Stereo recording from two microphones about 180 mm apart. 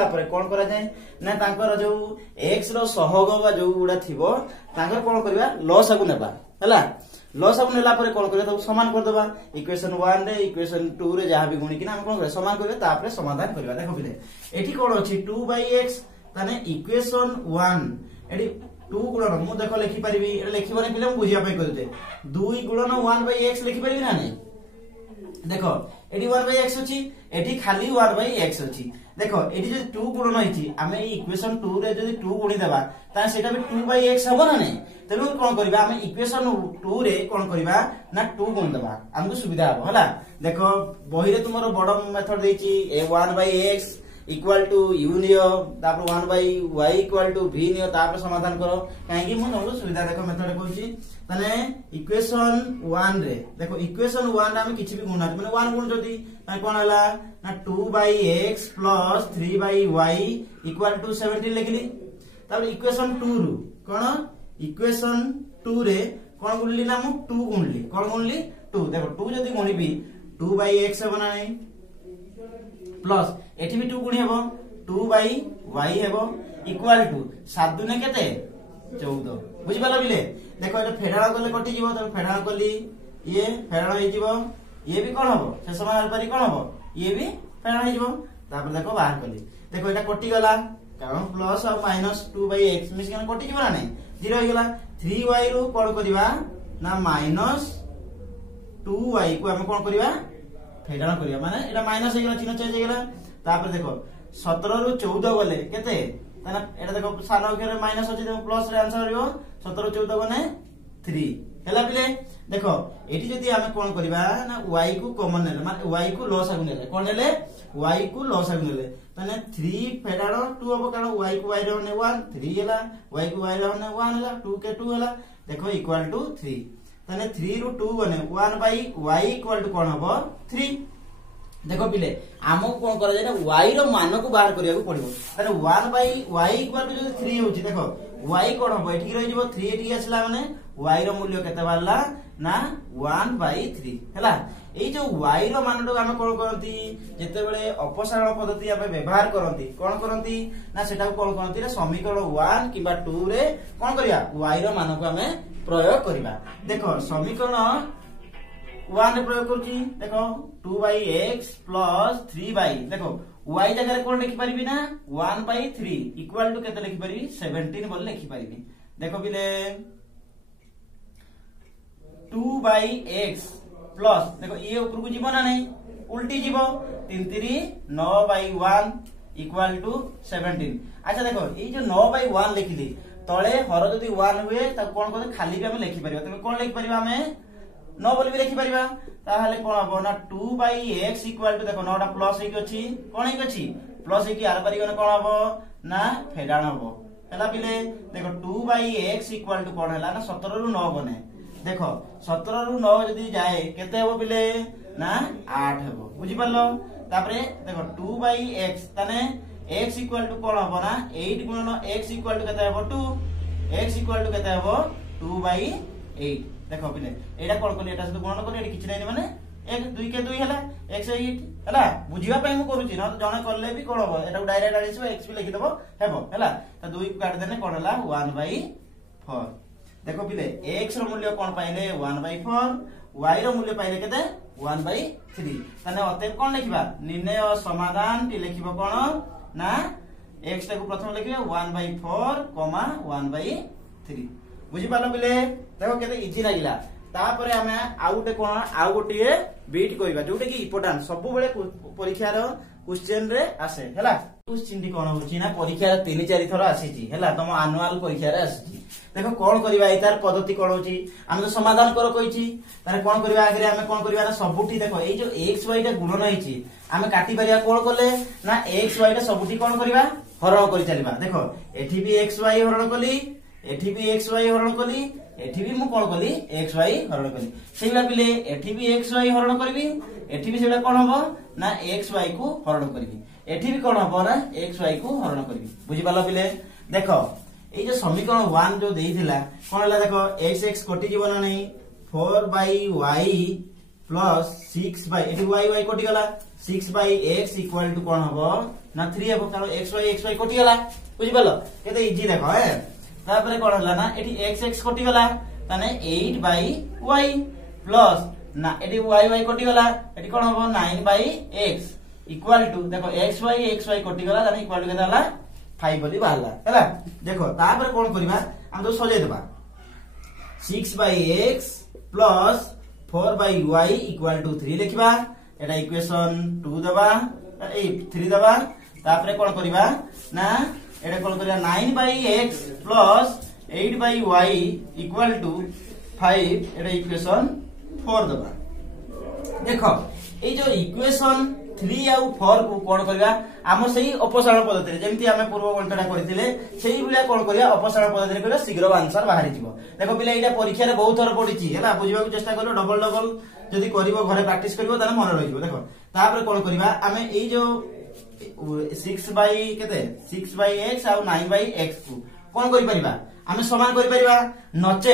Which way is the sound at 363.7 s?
20° left (ahead or behind).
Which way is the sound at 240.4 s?
Centre (ahead or behind).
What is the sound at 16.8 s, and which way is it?
A man's voice, 20° left (ahead or behind).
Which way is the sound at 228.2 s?
Centre (ahead or behind).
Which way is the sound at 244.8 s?
10° left (ahead or behind).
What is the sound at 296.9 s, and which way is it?
Speech, 15° left (ahead or behind).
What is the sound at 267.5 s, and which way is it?
A man's voice, 20° left (ahead or behind).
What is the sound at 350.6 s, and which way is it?
Speech, 25° left (ahead or behind).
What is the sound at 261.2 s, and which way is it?
A man's voice, 25° left (ahead or behind).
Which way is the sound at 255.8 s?
20° left (ahead or behind).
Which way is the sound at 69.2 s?
15° left (ahead or behind).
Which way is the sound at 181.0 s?
10° left (ahead or behind).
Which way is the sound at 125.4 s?
20° left (ahead or behind).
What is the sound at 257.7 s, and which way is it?
Speech, 15° left (ahead or behind).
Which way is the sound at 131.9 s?
25° left (ahead or behind).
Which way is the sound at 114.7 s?
20° left (ahead or behind).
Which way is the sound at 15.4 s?
20° left (ahead or behind).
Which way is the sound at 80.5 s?
20° left (ahead or behind).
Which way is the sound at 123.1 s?
20° left (ahead or behind).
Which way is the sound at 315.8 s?
15° left (ahead or behind).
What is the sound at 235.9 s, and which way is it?
A man's voice, 10° left (ahead or behind).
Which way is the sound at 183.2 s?
15° left (ahead or behind).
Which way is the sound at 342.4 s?
5° left (ahead or behind).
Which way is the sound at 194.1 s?
5° left (ahead or behind).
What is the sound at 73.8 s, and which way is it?
A man's voice, 10° left (ahead or behind).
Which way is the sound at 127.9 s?
20° left (ahead or behind).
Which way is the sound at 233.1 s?
15° left (ahead or behind).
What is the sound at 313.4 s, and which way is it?
A man's voice, 5° left (ahead or behind).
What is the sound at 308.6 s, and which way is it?
Speech, 10° left (ahead or behind).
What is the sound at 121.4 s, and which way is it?
Speech, 20° left (ahead or behind).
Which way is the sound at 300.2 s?
20° left (ahead or behind).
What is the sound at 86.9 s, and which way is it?
A man's voice, 10° left (ahead or behind).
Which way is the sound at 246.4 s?
20° left (ahead or behind).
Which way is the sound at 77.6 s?
10° left (ahead or behind).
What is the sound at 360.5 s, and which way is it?
A man's voice, 10° left (ahead or behind).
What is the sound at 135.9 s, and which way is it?
Speech, 20° left (ahead or behind).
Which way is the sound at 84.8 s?
15° left (ahead or behind).